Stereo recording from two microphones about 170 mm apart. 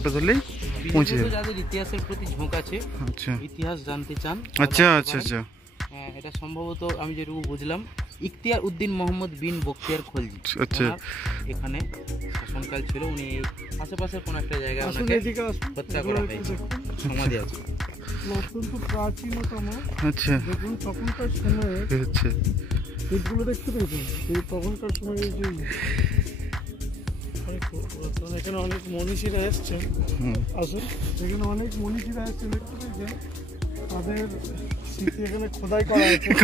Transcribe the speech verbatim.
করলেই পৌঁছে যাবে। যাদের ইতিহাসের প্রতি ঝোঁক আছে, আচ্ছা ইতিহাস জানতে চান, আচ্ছা আচ্ছা আচ্ছা হ্যাঁ এটা সম্ভবত আমি যেটুকু বুঝলাম ইখতিয়ার উদ্দিন মোহাম্মদ বিন বখতিয়ার খলজি, আচ্ছা এখানে শাসনকাল ছিল। উনি আশেপাশের কোন একটা জায়গায় ওনাকে হত্যা করা হয়েছে, সমাধি আছে। অত্যন্ত প্রাচীনতম, আচ্ছা দেখুন তখনকার সময়ে আচ্ছা এগুলো দেখতে পেয়েছেন এই তখনকার সময়ে যে এখানে অনেক মনীষীরা এসছেন, আসুন এখানে অনেক মনীষীরা এসছেন দেখতে পেয়েছেন, তাদের স্মৃতি এখানে খোদাই করা আছে।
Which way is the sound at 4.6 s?
10° left (ahead or behind).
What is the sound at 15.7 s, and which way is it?
Speech, 55° left (ahead or behind).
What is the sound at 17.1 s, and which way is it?
Speech, 75° left (ahead or behind).